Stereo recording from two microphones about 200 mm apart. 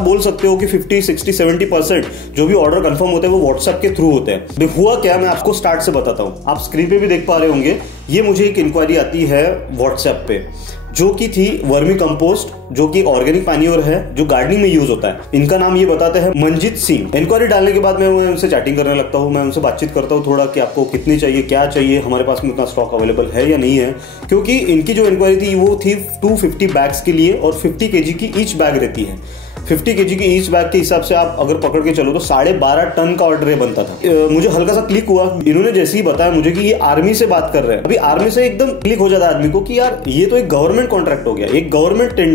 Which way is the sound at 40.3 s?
50° left (ahead or behind).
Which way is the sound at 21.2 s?
55° left (ahead or behind).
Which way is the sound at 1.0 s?
50° left (ahead or behind).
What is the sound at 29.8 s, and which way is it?
Speech, 50° left (ahead or behind).